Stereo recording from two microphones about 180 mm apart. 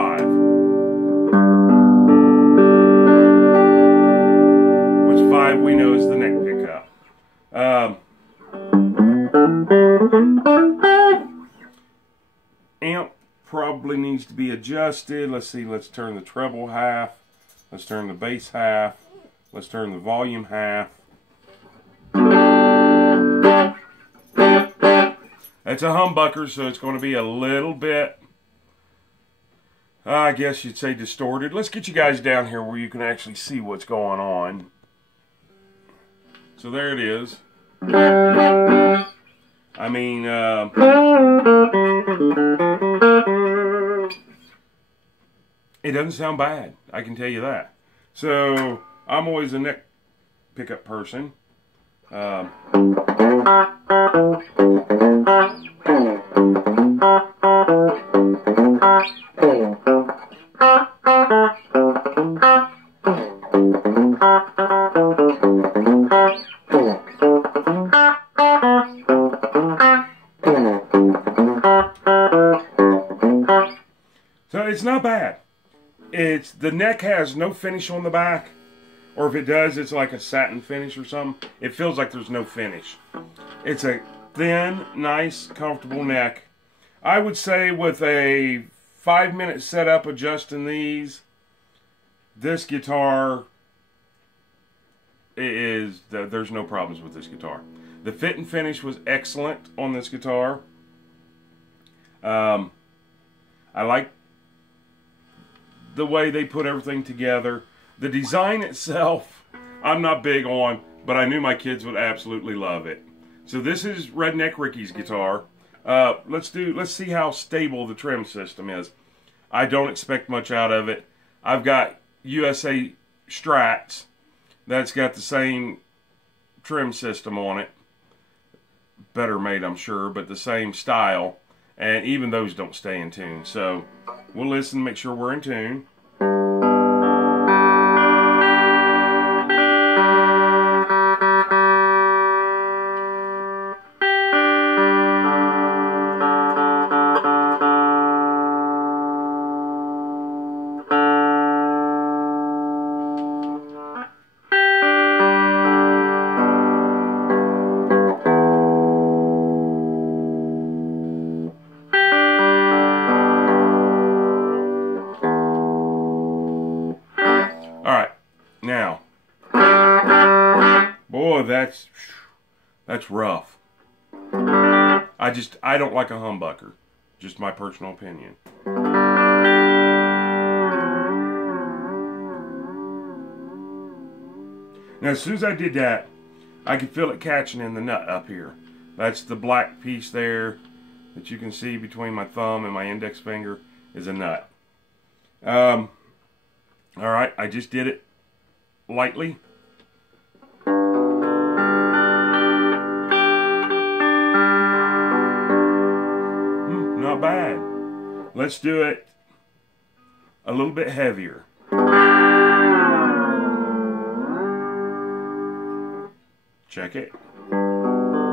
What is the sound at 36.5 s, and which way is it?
Speech, centre (ahead or behind).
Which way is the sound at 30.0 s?
10° right (ahead or behind).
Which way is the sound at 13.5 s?
15° right (ahead or behind).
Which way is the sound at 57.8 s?
15° right (ahead or behind).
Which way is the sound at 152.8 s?
10° right (ahead or behind).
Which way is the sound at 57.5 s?
25° right (ahead or behind).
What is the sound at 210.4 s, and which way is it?
Speech, centre (ahead or behind).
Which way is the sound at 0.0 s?
10° right (ahead or behind).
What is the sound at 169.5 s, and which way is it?
Music, 15° right (ahead or behind).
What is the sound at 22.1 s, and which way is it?
Music, 20° right (ahead or behind).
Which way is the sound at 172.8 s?
5° right (ahead or behind).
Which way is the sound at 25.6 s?
10° right (ahead or behind).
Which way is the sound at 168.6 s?
5° right (ahead or behind).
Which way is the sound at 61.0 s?
15° right (ahead or behind).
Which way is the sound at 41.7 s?
10° right (ahead or behind).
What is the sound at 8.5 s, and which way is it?
Music, 10° right (ahead or behind).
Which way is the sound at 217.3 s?
15° right (ahead or behind).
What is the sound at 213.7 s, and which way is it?
Music, 10° right (ahead or behind).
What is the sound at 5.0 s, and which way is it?
Music, 10° right (ahead or behind).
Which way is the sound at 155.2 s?
20° right (ahead or behind).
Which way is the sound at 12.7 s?
10° right (ahead or behind).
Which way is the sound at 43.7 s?
15° right (ahead or behind).